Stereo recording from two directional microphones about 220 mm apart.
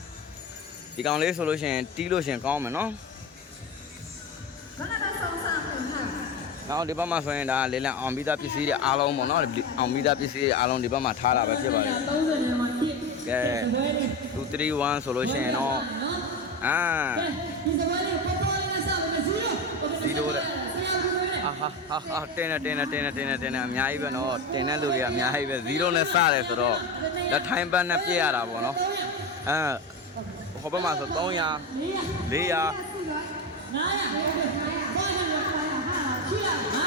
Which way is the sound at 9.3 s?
50° left (ahead or behind).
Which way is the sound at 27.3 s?
5° right (ahead or behind).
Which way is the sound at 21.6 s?
20° right (ahead or behind).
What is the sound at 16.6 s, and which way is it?
Speech, 10° right (ahead or behind).